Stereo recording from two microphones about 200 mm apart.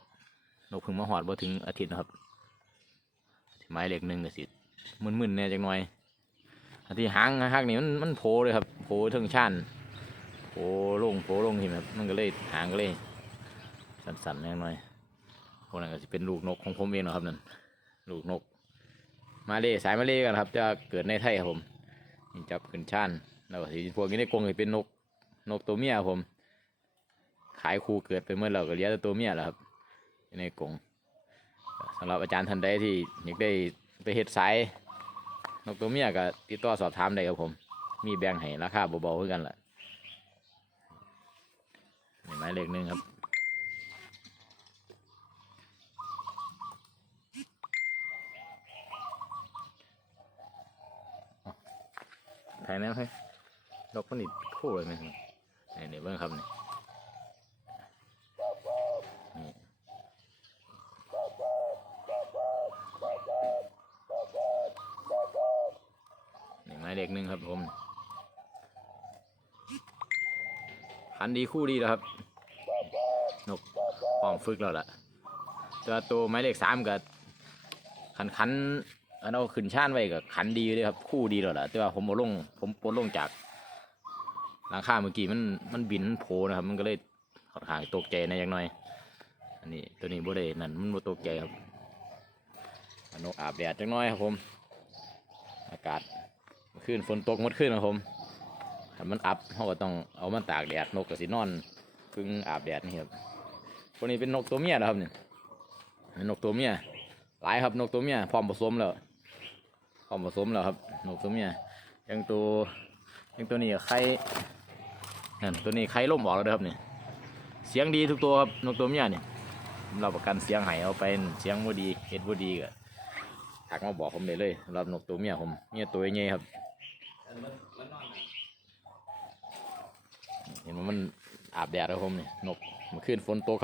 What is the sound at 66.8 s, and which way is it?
Speech, centre (ahead or behind).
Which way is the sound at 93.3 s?
Centre (ahead or behind).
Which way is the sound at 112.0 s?
5° left (ahead or behind).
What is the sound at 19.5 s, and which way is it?
Speech, centre (ahead or behind).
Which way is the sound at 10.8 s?
5° left (ahead or behind).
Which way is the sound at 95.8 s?
Centre (ahead or behind).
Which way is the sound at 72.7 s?
Centre (ahead or behind).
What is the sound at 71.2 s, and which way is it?
Speech, centre (ahead or behind).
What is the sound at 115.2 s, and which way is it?
Speech, 5° left (ahead or behind).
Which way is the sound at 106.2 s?
Centre (ahead or behind).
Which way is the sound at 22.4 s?
Centre (ahead or behind).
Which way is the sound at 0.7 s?
10° right (ahead or behind).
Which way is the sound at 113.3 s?
10° right (ahead or behind).